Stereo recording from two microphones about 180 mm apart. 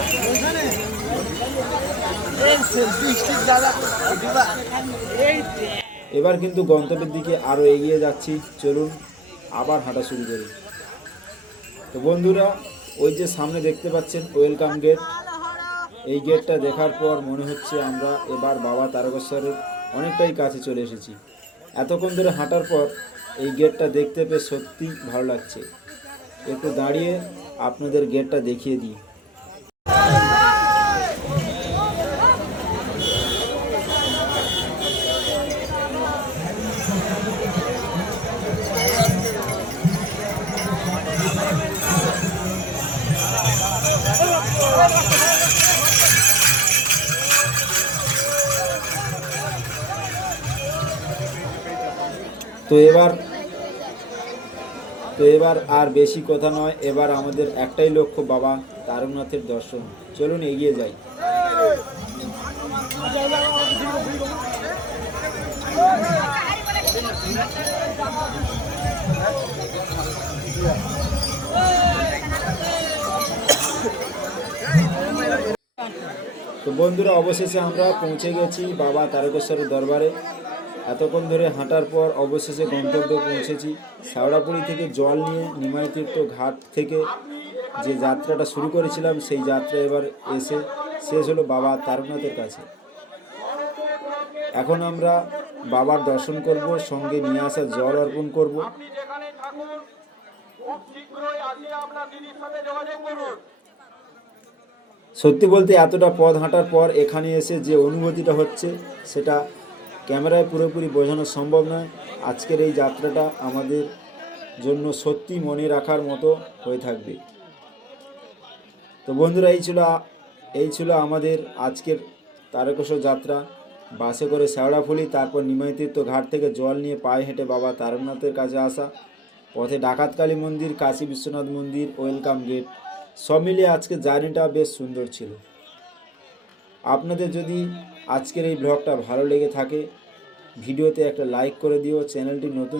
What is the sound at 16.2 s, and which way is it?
Speech, 30° left (ahead or behind).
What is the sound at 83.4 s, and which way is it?
A man's voice, 30° left (ahead or behind).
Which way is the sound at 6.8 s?
30° right (ahead or behind).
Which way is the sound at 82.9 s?
60° left (ahead or behind).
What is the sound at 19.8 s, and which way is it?
Speech, 45° left (ahead or behind).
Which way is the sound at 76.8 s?
30° left (ahead or behind).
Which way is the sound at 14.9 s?
20° left (ahead or behind).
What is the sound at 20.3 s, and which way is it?
Speech, 30° left (ahead or behind).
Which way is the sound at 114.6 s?
30° left (ahead or behind).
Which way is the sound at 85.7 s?
30° left (ahead or behind).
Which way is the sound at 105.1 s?
30° left (ahead or behind).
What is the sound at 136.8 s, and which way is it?
A man's voice, 25° left (ahead or behind).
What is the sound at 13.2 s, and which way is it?
Speech, 30° left (ahead or behind).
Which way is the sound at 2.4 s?
30° right (ahead or behind).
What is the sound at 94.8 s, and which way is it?
A man's voice, 30° left (ahead or behind).